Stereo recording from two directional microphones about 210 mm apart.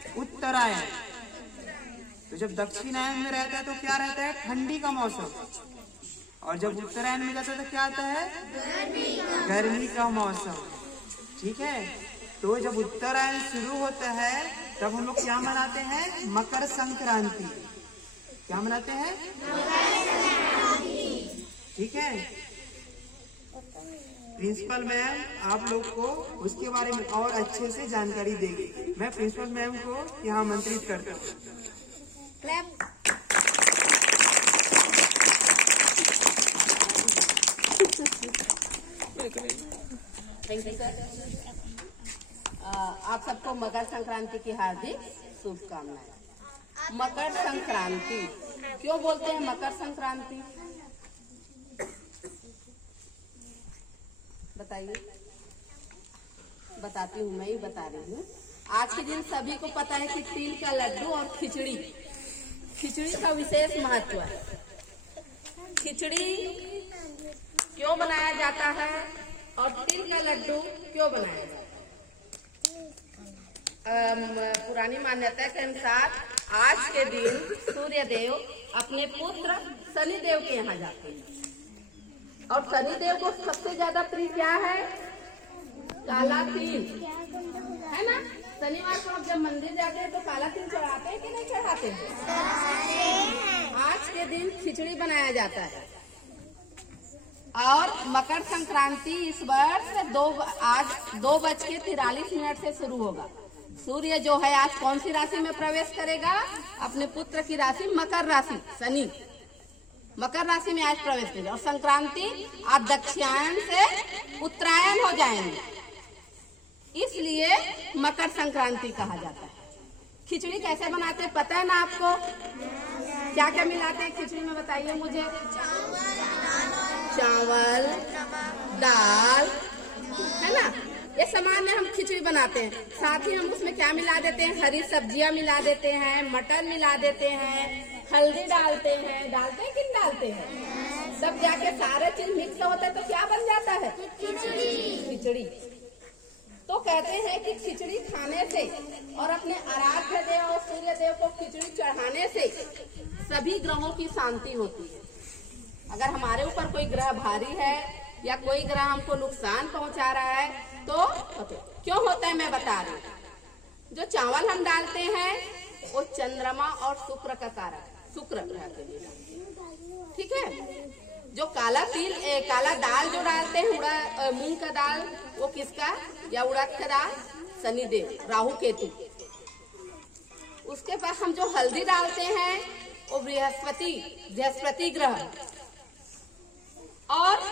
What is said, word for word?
उत्तरायण। तो जब दक्षिणायन में रहता है तो क्या रहता है? ठंडी का मौसम। और जब उत्तरायण में जाता है तो क्या आता है? गर्मी का, गर्मी का मौसम। ठीक है, तो जब उत्तरायण शुरू होता है तब हम लोग क्या मनाते हैं? मकर संक्रांति। क्या मनाते हैं? ठीक है, प्रिंसिपल मैम आप लोग को उसके बारे में और अच्छे से जानकारी देगी। मैं प्रिंसिपल मैम को यहाँ आमंत्रित करता हूँ। Thank you sir. आप सबको मकर संक्रांति की हार्दिक शुभकामनाएं। मकर संक्रांति क्यों बोलते हैं मकर संक्रांति? बताइए। बताती हूँ, मैं ही बता रही हूँ। आज के दिन सभी को पता है कि तिल का लड्डू और खिचड़ी खिचड़ी का विशेष महत्व है। खिचड़ी क्यों बनाया जाता है और तिल का लड्डू क्यों बनाया जाता है? पुरानी मान्यता के अनुसार आज के दिन सूर्य देव अपने पुत्र शनि देव के यहाँ जाते हैं और शनि देव को सबसे ज्यादा प्रिय क्या है? काला तिल, है ना। शनिवार को आप जब मंदिर जाते हैं तो काला तिल चढ़ाते हैं कि नहीं चढ़ाते हैं? आज के दिन खिचड़ी बनाया जाता है। और मकर संक्रांति इस वर्ष दो आज दो बज के तिरालीस मिनट से शुरू होगा। सूर्य जो है आज कौन सी राशि में प्रवेश करेगा? अपने पुत्र की राशि मकर राशि, शनि मकर राशि में आज प्रवेश करेगा। और संक्रांति आज दक्षिणायन से उत्तरायण हो जाएंगे, इसलिए मकर संक्रांति कहा जाता है। खिचड़ी कैसे बनाते हैं पता है ना आपको? क्या क्या मिलाते हैं खिचड़ी में बताइए मुझे। चावल, दाल, है ना, ये सामान्य हम खिचड़ी बनाते हैं। साथ ही हम उसमें क्या मिला देते हैं? हरी सब्जियां मिला देते हैं, मटर मिला देते हैं, हल्दी डालते हैं। डालते हैं कि नहीं डालते हैं? सब जाके सारे चीज मिक्स होता है तो क्या बन जाता है? खिचड़ी। खिचड़ी तो कहते हैं कि खिचड़ी खाने से और अपने आराध्य देव और सूर्य देव को खिचड़ी चढ़ाने से सभी ग्रहों की शांति होती है। अगर हमारे ऊपर कोई ग्रह भारी है या कोई ग्रह हमको नुकसान पहुंचा रहा है तो क्यों होता है मैं बता रही हूँ। जो चावल हम डालते हैं वो चंद्रमा और शुक्र का कारक, शुक्र ग्रह के लिए डालते हैं। ठीक है, जो काला तिल ए, काला दाल जो डालते हैं उड़ा मूंग का दाल, वो किसका? या उड़द का दाल? शनिदेव, राहु केतु। उसके बाद हम जो हल्दी डालते हैं वो बृहस्पति बृहस्पति ग्रह। और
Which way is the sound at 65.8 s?
35° left (ahead or behind).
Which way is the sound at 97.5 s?
5° left (ahead or behind).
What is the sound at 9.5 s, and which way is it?
Speech, centre (ahead or behind).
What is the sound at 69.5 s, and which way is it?
A woman's voice, 30° right (ahead or behind).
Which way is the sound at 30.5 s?
25° right (ahead or behind).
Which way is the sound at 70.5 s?
30° right (ahead or behind).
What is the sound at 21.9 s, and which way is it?
Speech, 35° right (ahead or behind).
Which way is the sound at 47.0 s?
5° left (ahead or behind).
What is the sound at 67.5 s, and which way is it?
Speech, 5° left (ahead or behind).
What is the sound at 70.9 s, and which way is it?
A man's voice, 35° right (ahead or behind).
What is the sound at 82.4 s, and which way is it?
Speech, 15° right (ahead or behind).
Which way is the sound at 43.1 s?
15° left (ahead or behind).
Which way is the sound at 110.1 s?
Centre (ahead or behind).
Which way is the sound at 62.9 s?
55° left (ahead or behind).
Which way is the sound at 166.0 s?
Centre (ahead or behind).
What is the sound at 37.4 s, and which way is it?
Crumpling, 35° right (ahead or behind).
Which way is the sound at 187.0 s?
5° left (ahead or behind).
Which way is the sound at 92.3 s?
15° right (ahead or behind).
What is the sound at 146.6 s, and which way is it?
A woman's voice, 35° left (ahead or behind).